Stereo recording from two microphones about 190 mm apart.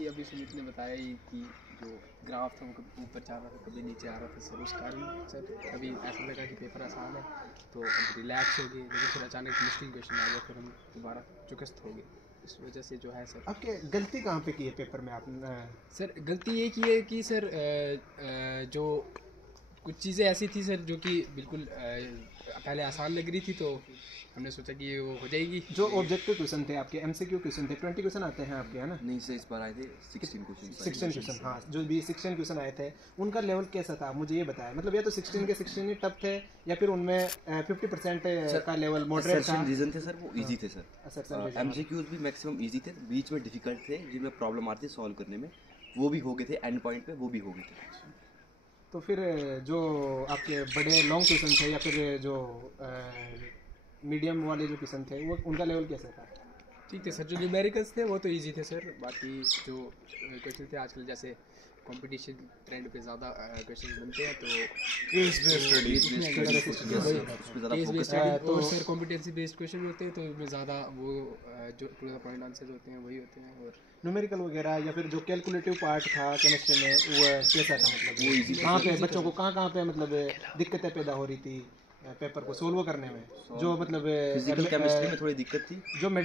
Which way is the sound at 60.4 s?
40° right (ahead or behind).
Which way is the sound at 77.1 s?
15° right (ahead or behind).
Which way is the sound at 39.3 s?
30° right (ahead or behind).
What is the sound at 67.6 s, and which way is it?
A man's voice, 35° right (ahead or behind).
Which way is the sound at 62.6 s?
40° right (ahead or behind).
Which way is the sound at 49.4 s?
Centre (ahead or behind).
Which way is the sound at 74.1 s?
Centre (ahead or behind).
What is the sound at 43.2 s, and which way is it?
Speech, 30° right (ahead or behind).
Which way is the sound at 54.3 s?
Centre (ahead or behind).